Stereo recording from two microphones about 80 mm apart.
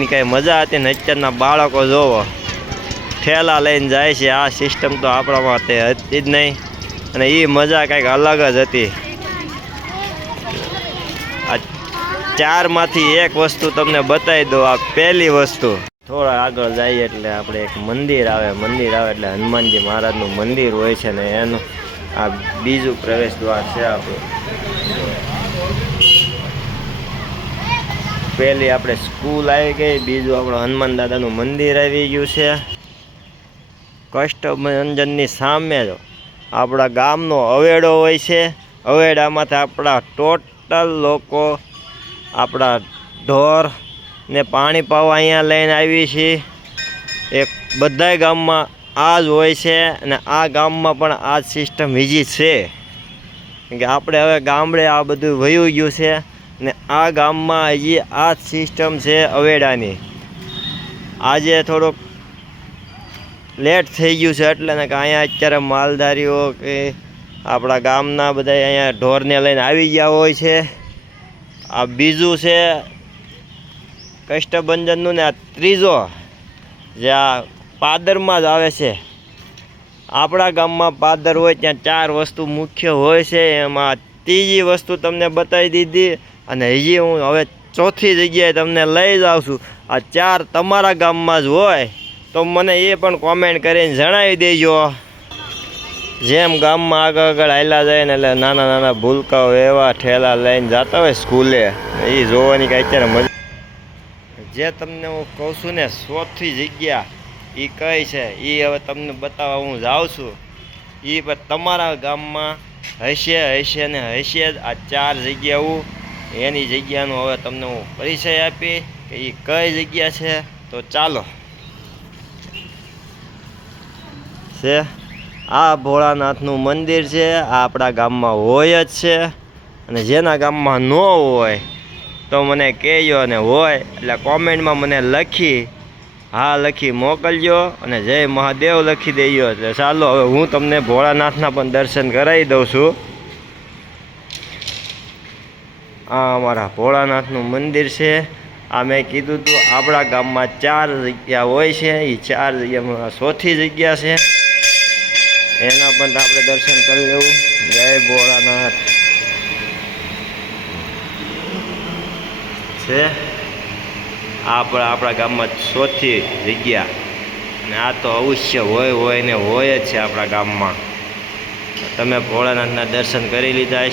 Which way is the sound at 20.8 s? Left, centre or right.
Right.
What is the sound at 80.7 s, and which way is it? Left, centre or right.
Speech, left.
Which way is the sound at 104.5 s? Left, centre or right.
Left.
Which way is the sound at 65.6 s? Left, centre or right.
Left.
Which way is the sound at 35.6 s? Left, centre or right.
Centre.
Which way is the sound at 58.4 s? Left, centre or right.
Left.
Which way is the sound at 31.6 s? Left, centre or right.
Right.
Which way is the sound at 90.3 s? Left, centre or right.
Centre.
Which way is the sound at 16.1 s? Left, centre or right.
Right.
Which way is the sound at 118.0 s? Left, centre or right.
Centre.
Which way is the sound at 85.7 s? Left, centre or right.
Left.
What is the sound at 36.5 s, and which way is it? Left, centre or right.
Speech, centre.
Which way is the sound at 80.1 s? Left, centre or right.
Left.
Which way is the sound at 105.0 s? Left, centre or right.
Centre.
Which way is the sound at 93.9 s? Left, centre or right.
Centre.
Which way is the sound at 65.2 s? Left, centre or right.
Centre.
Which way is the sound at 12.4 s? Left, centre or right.
Centre.